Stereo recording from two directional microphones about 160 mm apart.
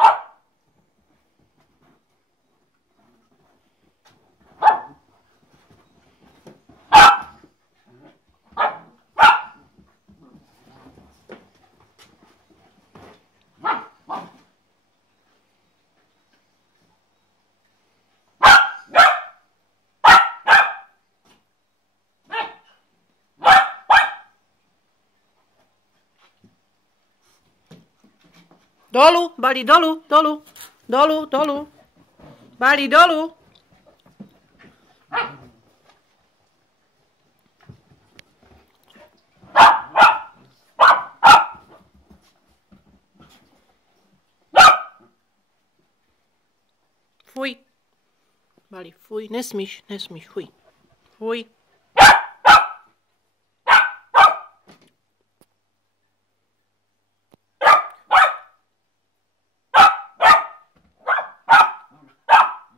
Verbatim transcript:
Dolu, Bali, dolu, dolu, dolu, dolu, Bali, dolu. Fuj, Bali, fuj, nesmíš, nesmíš, fuj, fuj.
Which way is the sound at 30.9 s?
5° left (ahead or behind).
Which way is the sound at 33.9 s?
Centre (ahead or behind).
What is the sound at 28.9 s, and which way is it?
Speech, 5° left (ahead or behind).